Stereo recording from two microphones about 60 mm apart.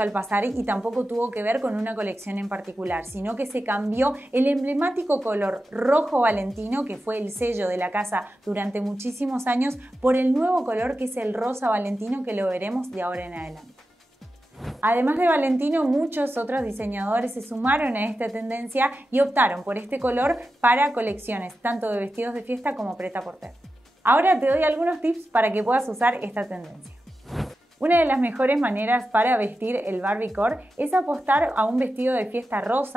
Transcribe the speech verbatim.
al pasar y tampoco tuvo que ver con una colección en particular, sino que se cambió el emblemático color rojo Valentino, que fue el sello de la casa durante muchísimos años, por el nuevo color que es el rosa Valentino, que lo veremos de ahora en adelante. Además de Valentino, muchos otros diseñadores se sumaron a esta tendencia y optaron por este color para colecciones tanto de vestidos de fiesta como prêt-à-porter. Ahora te doy algunos tips para que puedas usar esta tendencia. Una de las mejores maneras para vestir el Barbiecore es apostar a un vestido de fiesta rosa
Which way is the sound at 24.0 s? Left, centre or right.
Right.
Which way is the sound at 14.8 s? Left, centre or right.
Right.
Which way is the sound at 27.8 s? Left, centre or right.
Right.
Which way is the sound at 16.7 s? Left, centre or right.
Right.